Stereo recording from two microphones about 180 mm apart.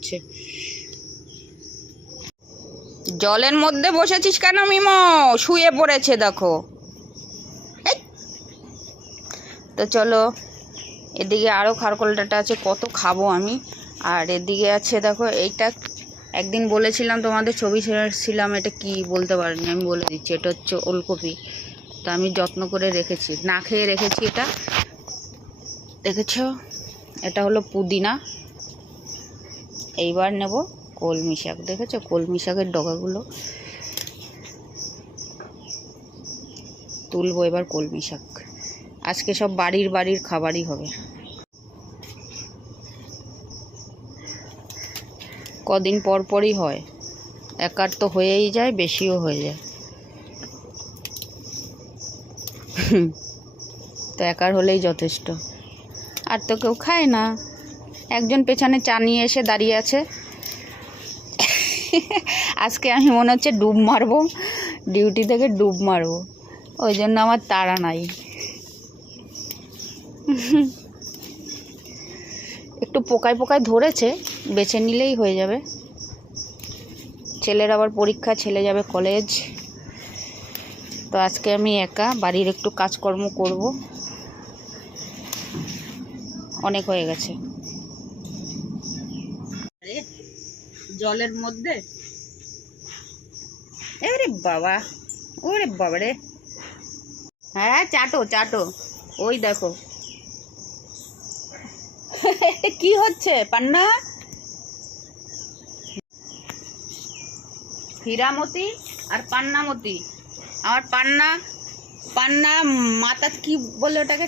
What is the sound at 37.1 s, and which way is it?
Speech, 5° right (ahead or behind).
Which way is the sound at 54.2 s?
5° left (ahead or behind).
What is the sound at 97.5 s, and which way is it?
Speech, 40° left (ahead or behind).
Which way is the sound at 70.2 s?
5° right (ahead or behind).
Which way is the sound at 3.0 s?
5° right (ahead or behind).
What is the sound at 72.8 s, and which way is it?
Speech, 10° right (ahead or behind).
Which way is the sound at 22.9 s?
15° right (ahead or behind).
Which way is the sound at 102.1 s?
25° left (ahead or behind).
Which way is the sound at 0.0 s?
5° right (ahead or behind).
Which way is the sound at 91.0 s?
35° left (ahead or behind).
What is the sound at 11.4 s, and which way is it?
A man's voice, 10° right (ahead or behind).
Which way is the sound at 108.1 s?
35° left (ahead or behind).